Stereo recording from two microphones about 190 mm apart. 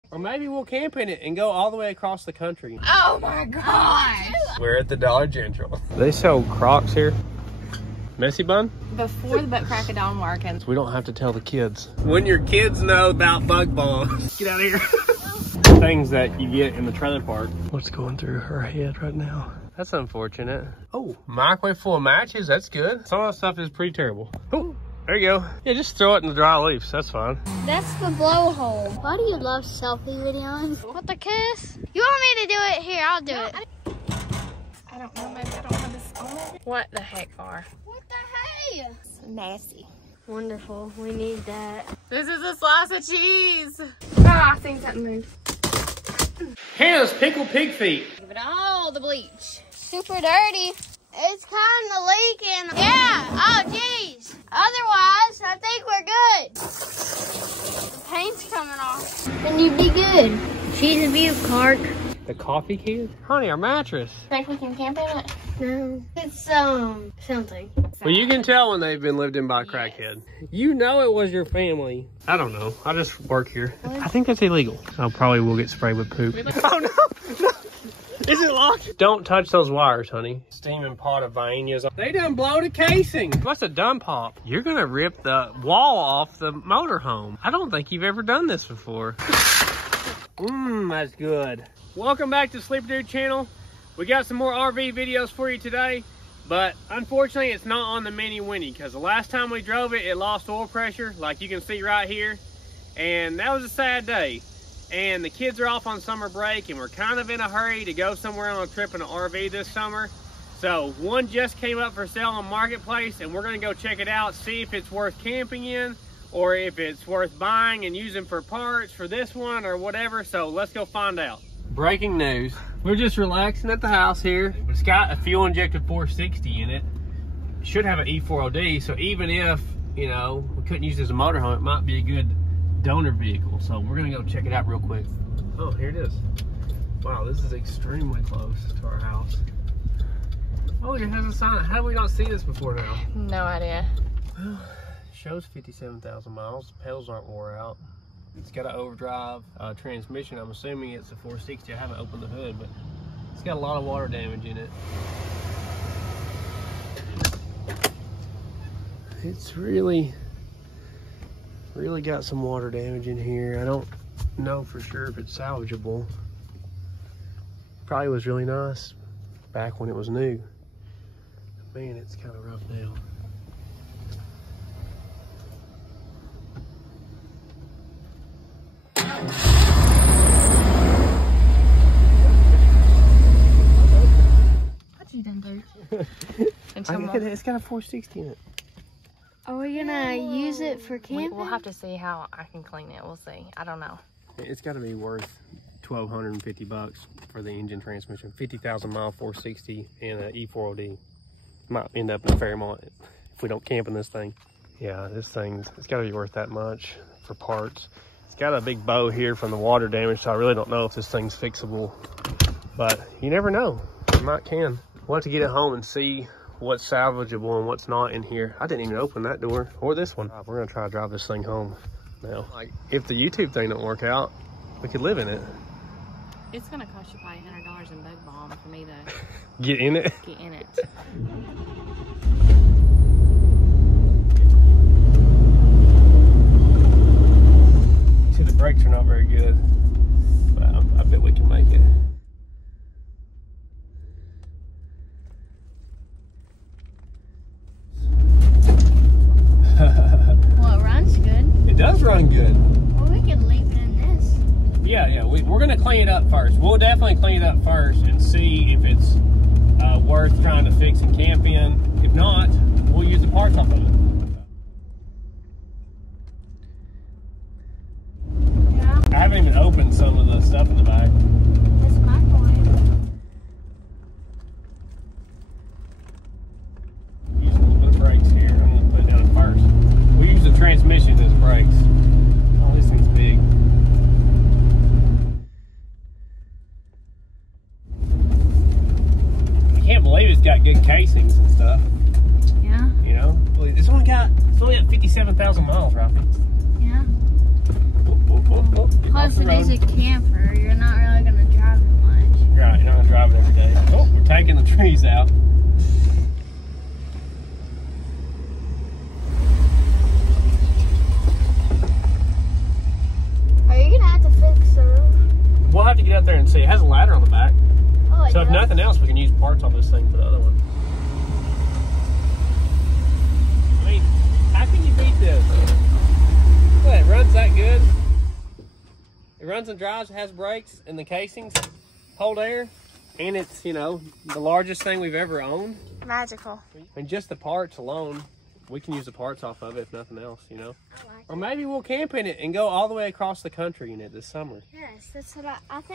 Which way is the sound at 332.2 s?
Centre (ahead or behind).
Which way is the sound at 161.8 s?
20° right (ahead or behind).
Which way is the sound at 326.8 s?
Centre (ahead or behind).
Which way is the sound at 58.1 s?
Centre (ahead or behind).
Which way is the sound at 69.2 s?
15° right (ahead or behind).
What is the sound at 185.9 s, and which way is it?
A woman's voice, centre (ahead or behind).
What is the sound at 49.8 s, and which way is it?
A child's voice, 10° right (ahead or behind).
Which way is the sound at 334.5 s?
55° right (ahead or behind).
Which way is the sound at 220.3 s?
Centre (ahead or behind).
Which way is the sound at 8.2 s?
25° right (ahead or behind).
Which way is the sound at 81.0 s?
30° right (ahead or behind).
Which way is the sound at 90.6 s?
10° right (ahead or behind).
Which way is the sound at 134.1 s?
5° right (ahead or behind).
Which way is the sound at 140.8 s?
55° right (ahead or behind).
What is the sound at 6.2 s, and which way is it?
Speech, 10° right (ahead or behind).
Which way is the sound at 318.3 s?
35° left (ahead or behind).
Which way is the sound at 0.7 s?
35° right (ahead or behind).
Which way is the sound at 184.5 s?
15° right (ahead or behind).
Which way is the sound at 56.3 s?
20° right (ahead or behind).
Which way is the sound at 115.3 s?
Centre (ahead or behind).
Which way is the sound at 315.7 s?
35° left (ahead or behind).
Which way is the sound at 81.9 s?
Centre (ahead or behind).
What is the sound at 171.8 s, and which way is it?
Speech, 5° left (ahead or behind).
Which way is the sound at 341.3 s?
5° right (ahead or behind).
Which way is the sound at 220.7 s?
15° right (ahead or behind).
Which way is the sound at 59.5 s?
30° right (ahead or behind).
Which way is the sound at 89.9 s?
Centre (ahead or behind).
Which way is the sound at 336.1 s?
15° right (ahead or behind).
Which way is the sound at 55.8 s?
10° right (ahead or behind).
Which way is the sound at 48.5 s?
40° right (ahead or behind).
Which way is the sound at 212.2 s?
Centre (ahead or behind).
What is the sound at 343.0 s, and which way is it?
Speech, 35° right (ahead or behind).